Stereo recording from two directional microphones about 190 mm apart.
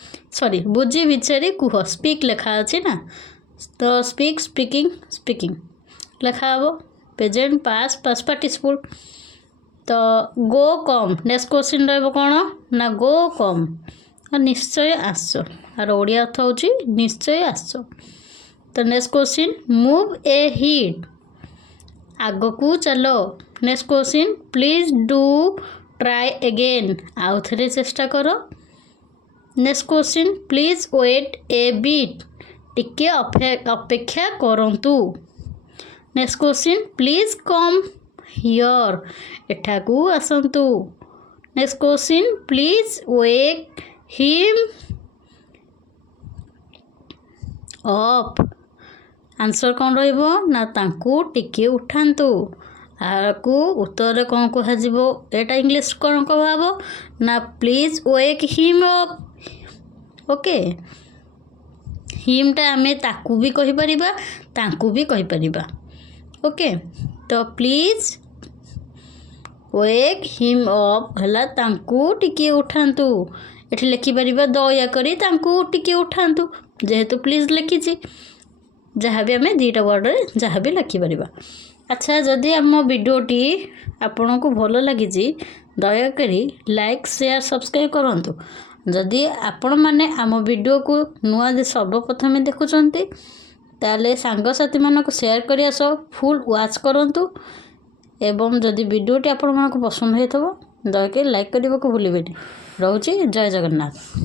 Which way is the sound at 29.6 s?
35° left (ahead or behind).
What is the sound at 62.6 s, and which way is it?
A woman's voice, 35° left (ahead or behind).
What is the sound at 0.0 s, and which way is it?
Speech, 30° left (ahead or behind).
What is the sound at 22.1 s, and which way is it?
Speech, 35° left (ahead or behind).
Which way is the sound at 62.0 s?
35° left (ahead or behind).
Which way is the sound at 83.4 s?
35° left (ahead or behind).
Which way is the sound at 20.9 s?
25° left (ahead or behind).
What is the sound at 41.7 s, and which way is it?
A woman's voice, 35° left (ahead or behind).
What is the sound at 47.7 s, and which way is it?
A woman's voice, 35° left (ahead or behind).